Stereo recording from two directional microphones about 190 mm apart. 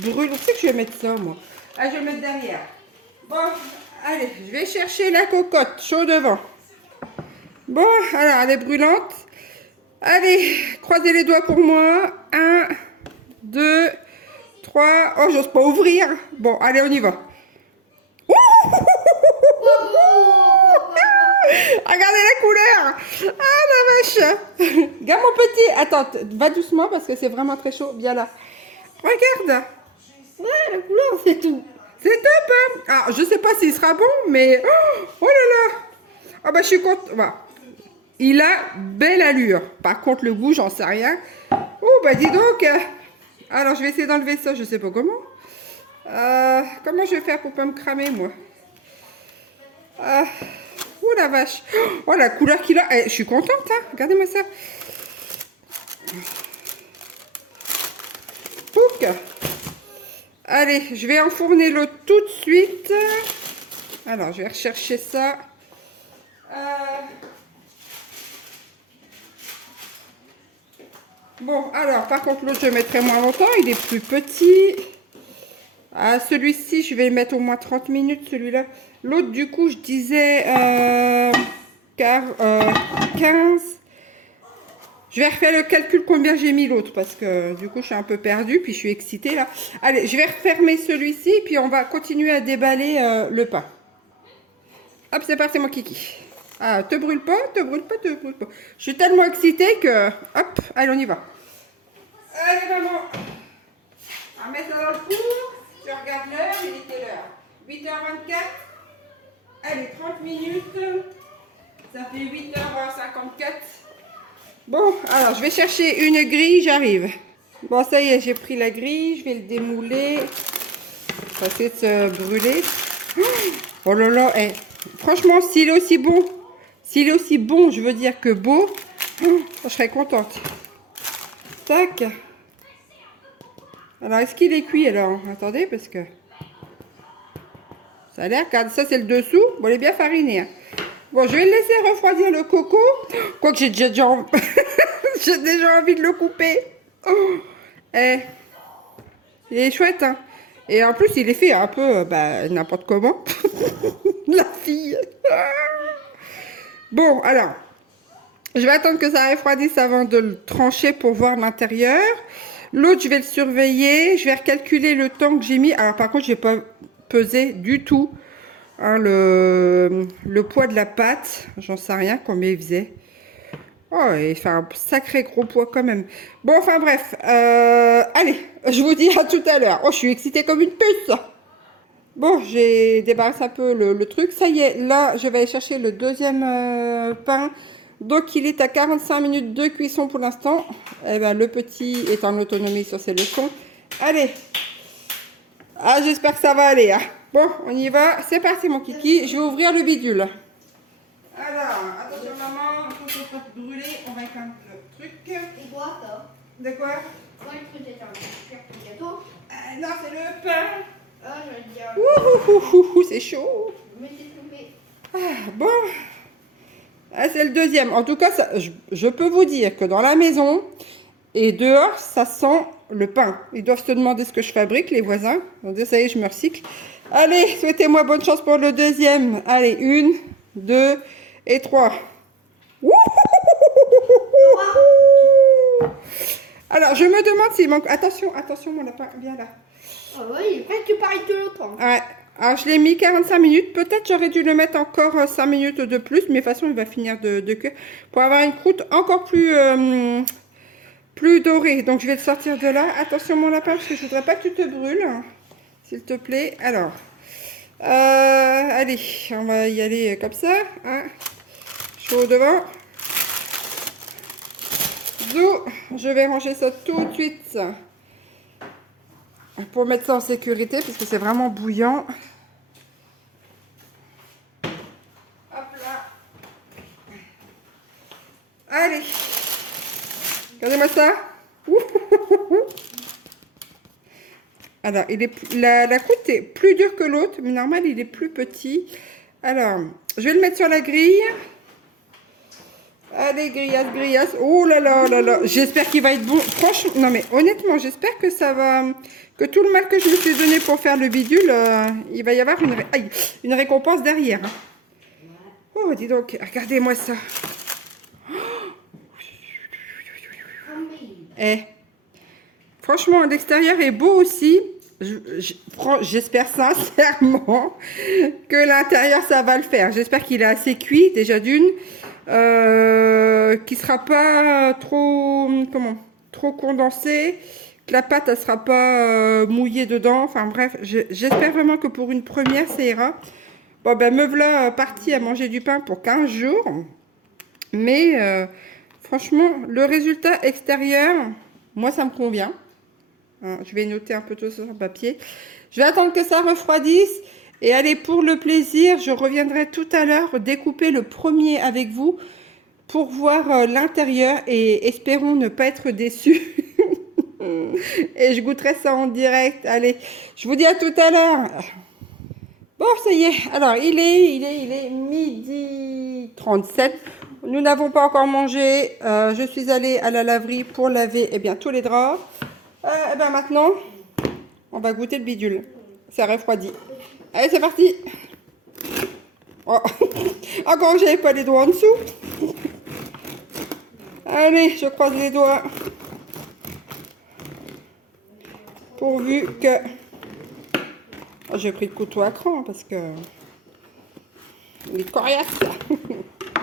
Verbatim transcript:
Brûle, où c'est que je vais mettre ça, moi? Ah, je vais le mettre derrière. Bon, allez, je vais chercher la cocotte, chaud devant. Bon, alors, elle est brûlante. Allez, croisez les doigts pour moi. Un, deux, trois. Oh, j'ose pas ouvrir. Bon, allez, on y va. Ouh, regardez la couleur. Ah, la vache. Regarde mon petit. Attends, va doucement parce que c'est vraiment très chaud. Viens là. Regarde. Ouais, la couleur, c'est tout. C'est top, hein. Alors, je sais pas s'il sera bon, mais... Oh, oh là là. Ah oh, bah, je suis contente. Voilà. Il a belle allure. Par contre, le goût, j'en sais rien. Oh, bah, dis donc. Alors, je vais essayer d'enlever ça. Je sais pas comment. Euh, comment je vais faire pour pas me cramer, moi? euh, Oh, la vache. Oh, la couleur qu'il a. Eh, je suis contente, hein. Regardez-moi ça. Pouc. Allez, je vais enfourner l'eau tout de suite. Alors, je vais rechercher ça. Euh... Bon, alors, par contre, l'autre, je mettrai moins longtemps. Il est plus petit. Ah, celui-ci, je vais mettre au moins trente minutes, celui-là. L'autre, du coup, je disais euh, car, euh, quinze. Je vais refaire le calcul combien j'ai mis l'autre parce que du coup je suis un peu perdue puis je suis excitée là. Allez, je vais refermer celui-ci puis on va continuer à déballer euh, le pain. Hop, c'est parti mon kiki. Ah, te brûle pas, te brûle pas, te brûle pas. Je suis tellement excitée que... Hop, allez on y va. Allez maman. On va mettre ça dans le four. Je regarde l'heure, il était l'heure. huit heures vingt-quatre. Allez, trente minutes. Ça fait huit heures cinquante-quatre. Bon, alors je vais chercher une grille, j'arrive. Bon, ça y est, j'ai pris la grille, je vais le démouler. Ça fait de se brûler. Oh là là, eh. Franchement, s'il est aussi bon, s'il est aussi bon, je veux dire que beau, je serais contente. Tac. Alors, est-ce qu'il est cuit alors? Attendez, parce que ça a l'air, regarde, ça c'est le dessous. Bon, il est bien fariné. Hein. Bon, je vais le laisser refroidir le coco. Quoique j'ai déjà, déjà, envie... j'ai déjà envie de le couper. Oh. Eh. Il est chouette, hein. Et en plus, il est fait un peu bah, n'importe comment. La fille. Bon, alors. Je vais attendre que ça refroidisse avant de le trancher pour voir l'intérieur. L'autre, je vais le surveiller. Je vais recalculer le temps que j'ai mis. Alors, par contre, je n'ai pas pesé du tout. Hein, le, le poids de la pâte, j'en sais rien combien il faisait. Oh, il fait un sacré gros poids quand même. Bon, enfin bref. Euh, allez, je vous dis à tout à l'heure. Oh, je suis excitée comme une puce. Bon, j'ai débarrassé un peu le, le truc. Ça y est, là, je vais aller chercher le deuxième euh, pain. Donc, il est à quarante-cinq minutes de cuisson pour l'instant. Eh ben, le petit est en autonomie sur ses leçons. Allez. Ah, j'espère que ça va aller, hein. Bon, on y va. C'est parti, mon kiki. Je vais ouvrir le bidule. Alors, attention maman, attention pas te brûler, on va éteindre le truc. Et quoi ça? De quoi? Quoi le truc d'éteindre? Le gâteau? euh, Non, c'est le pain. Ah, je vais te dire. Ouh, c'est chaud. Mais c'est tombé. Ah, bon. Ah, c'est le deuxième. En tout cas, ça, je, je peux vous dire que dans la maison et dehors, ça sent le pain. Ils doivent se demander ce que je fabrique, les voisins. On dit, ça y est, je me recycle. Allez, souhaitez-moi bonne chance pour le deuxième. Allez, une, deux et trois. Ouh. Alors, je me demande s'il manque... Attention, attention, mon lapin, viens là. Ah oui, il est presque pareil que l'autre. Ouais. Alors, je l'ai mis quarante-cinq minutes. Peut-être j'aurais dû le mettre encore cinq minutes de plus. Mais de toute façon, il va finir de, de cuire. Pour avoir une croûte encore plus, euh, plus dorée. Donc, je vais le sortir de là. Attention, mon lapin, parce que je ne voudrais pas que tu te brûles. S'il te plaît. Alors, euh, allez, on va y aller comme ça. Hein. Chaud devant. Zou. Je vais ranger ça tout de suite. Pour mettre ça en sécurité, parce que c'est vraiment bouillant. Hop là. Allez. Regardez-moi ça. Alors, il est, la, la croûte est plus dure que l'autre, mais normal, il est plus petit. Alors, je vais le mettre sur la grille. Allez, grillade, grillade. Oh là là là là. J'espère qu'il va être bon. Franchement, non mais honnêtement, j'espère que ça va... Que tout le mal que je me suis donné pour faire le bidule, euh, il va y avoir une, ré... Aïe, une récompense derrière. Hein. Oh, dis donc, regardez-moi ça. Eh, franchement, l'extérieur est beau aussi. J'espère sincèrement que l'intérieur, ça va le faire. J'espère qu'il est assez cuit, déjà d'une. Euh, qui sera pas trop... Comment trop condensé. Que la pâte, elle sera pas euh, mouillée dedans. Enfin bref, j'espère vraiment que pour une première, ça ira. Bon ben me voilà partie à manger du pain pour quinze jours. Mais euh, franchement, le résultat extérieur, moi ça me convient. Hein, je vais noter un peu tout ça sur le papier. Je vais attendre que ça refroidisse. Et allez, pour le plaisir, je reviendrai tout à l'heure découper le premier avec vous pour voir euh, l'intérieur. Et espérons ne pas être déçus. Et je goûterai ça en direct. Allez, je vous dis à tout à l'heure. Bon, ça y est. Alors, il est, il est, il est midi trente-sept. Nous n'avons pas encore mangé. Euh, je suis allée à la laverie pour laver eh bien, tous les draps. Euh, eh bien, maintenant, on va goûter le bidule. C'est refroidi. Allez, c'est parti. Oh. Encore que j'avais pas les doigts en dessous. Allez, je croise les doigts. Pourvu que... Oh, j'ai pris le couteau à cran parce que... Il est coriace.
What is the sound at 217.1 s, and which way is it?
Speech, 40° right (ahead or behind).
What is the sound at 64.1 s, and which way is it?
Speech, 60° right (ahead or behind).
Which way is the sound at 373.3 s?
35° right (ahead or behind).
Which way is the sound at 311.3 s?
40° right (ahead or behind).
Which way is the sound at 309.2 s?
35° right (ahead or behind).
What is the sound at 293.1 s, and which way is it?
Speech, 55° right (ahead or behind).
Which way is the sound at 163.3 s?
50° right (ahead or behind).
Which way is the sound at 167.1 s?
50° right (ahead or behind).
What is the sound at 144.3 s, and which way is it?
Speech, 50° right (ahead or behind).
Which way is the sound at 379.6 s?
40° right (ahead or behind).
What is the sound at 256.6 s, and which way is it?
Speech, 50° right (ahead or behind).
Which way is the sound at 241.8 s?
40° right (ahead or behind).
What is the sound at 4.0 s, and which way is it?
A woman's voice, 50° right (ahead or behind).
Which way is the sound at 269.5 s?
30° right (ahead or behind).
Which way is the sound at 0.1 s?
55° right (ahead or behind).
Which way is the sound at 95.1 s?
45° right (ahead or behind).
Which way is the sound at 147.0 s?
55° right (ahead or behind).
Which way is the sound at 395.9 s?
35° right (ahead or behind).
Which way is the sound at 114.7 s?
60° right (ahead or behind).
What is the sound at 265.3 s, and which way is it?
Speech, 55° right (ahead or behind).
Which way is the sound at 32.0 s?
65° right (ahead or behind).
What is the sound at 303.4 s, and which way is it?
A woman's voice, 40° right (ahead or behind).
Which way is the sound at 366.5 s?
25° right (ahead or behind).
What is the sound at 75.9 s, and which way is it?
A child's voice, 60° right (ahead or behind).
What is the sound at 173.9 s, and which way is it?
A woman's voice, 50° right (ahead or behind).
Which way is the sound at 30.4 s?
35° right (ahead or behind).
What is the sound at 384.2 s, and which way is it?
A woman's voice, 40° right (ahead or behind).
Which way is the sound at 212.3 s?
40° right (ahead or behind).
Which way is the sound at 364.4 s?
45° right (ahead or behind).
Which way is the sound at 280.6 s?
55° right (ahead or behind).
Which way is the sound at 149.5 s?
45° right (ahead or behind).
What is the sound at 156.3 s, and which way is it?
Babbling, 50° right (ahead or behind).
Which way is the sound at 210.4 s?
65° right (ahead or behind).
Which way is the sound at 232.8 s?
45° right (ahead or behind).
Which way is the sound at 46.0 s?
60° right (ahead or behind).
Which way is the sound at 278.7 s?
55° right (ahead or behind).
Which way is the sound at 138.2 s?
45° right (ahead or behind).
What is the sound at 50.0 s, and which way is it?
Speech, 60° right (ahead or behind).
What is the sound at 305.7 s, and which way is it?
A woman's voice, 55° right (ahead or behind).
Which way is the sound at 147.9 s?
50° right (ahead or behind).